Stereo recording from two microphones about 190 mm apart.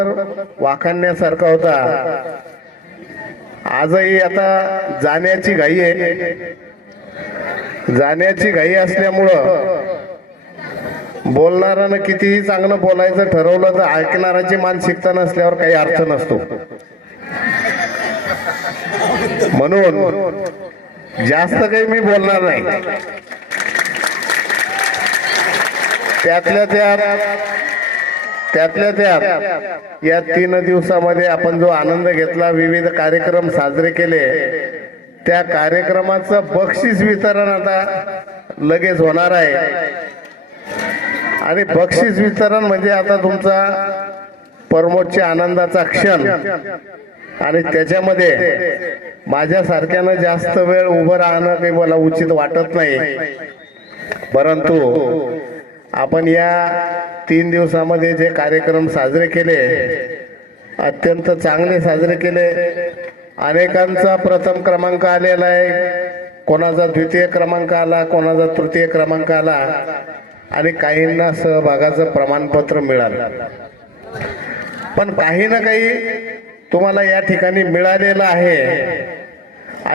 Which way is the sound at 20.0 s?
45° right (ahead or behind).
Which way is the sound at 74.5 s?
50° right (ahead or behind).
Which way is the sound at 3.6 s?
45° right (ahead or behind).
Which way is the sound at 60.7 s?
50° right (ahead or behind).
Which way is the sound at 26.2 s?
45° right (ahead or behind).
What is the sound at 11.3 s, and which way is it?
A man's voice, 50° right (ahead or behind).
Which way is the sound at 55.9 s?
45° right (ahead or behind).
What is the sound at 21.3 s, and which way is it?
A man's voice, 45° right (ahead or behind).